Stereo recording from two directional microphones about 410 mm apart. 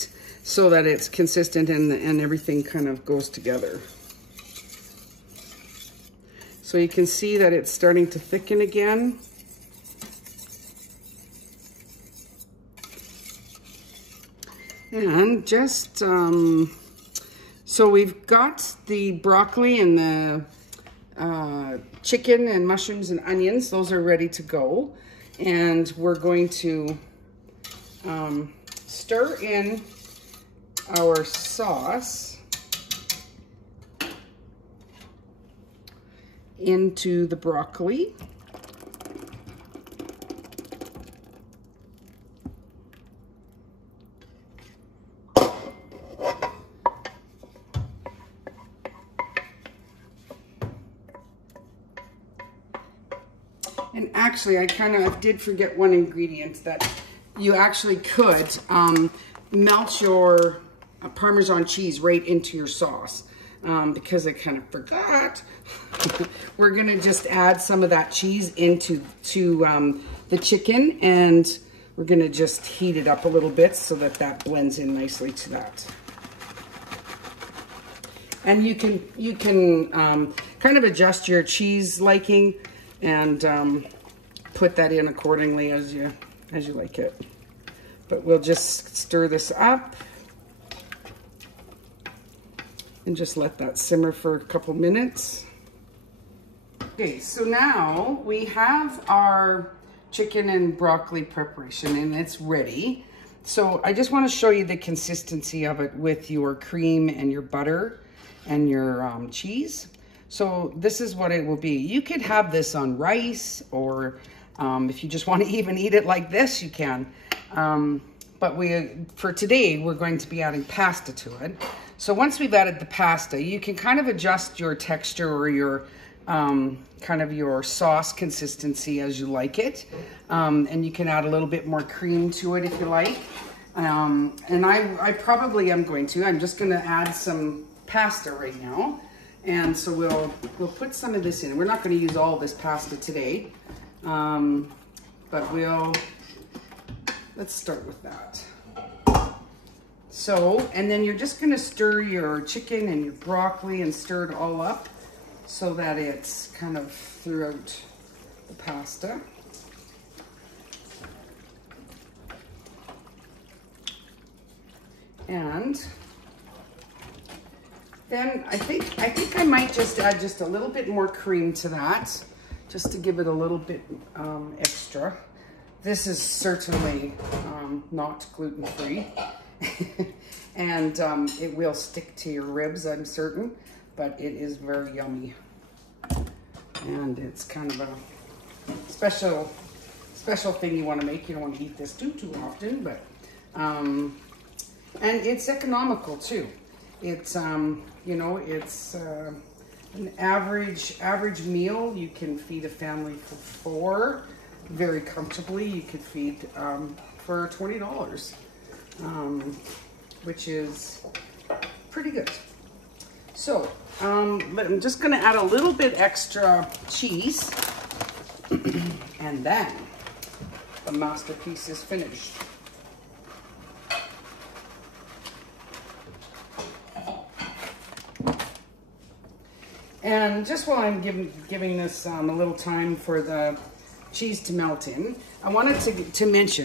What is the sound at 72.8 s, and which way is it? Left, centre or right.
Speech, centre.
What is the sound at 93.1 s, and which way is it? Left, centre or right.
Speech, centre.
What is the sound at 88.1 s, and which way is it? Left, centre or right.
Speech, centre.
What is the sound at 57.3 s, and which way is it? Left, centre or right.
Speech, centre.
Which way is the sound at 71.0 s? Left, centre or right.
Centre.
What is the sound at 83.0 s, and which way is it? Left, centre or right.
Speech, centre.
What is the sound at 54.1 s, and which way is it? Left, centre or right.
Speech, centre.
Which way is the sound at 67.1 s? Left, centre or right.
Centre.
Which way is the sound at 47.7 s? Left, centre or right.
Centre.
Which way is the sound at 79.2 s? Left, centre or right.
Centre.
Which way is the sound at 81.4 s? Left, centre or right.
Right.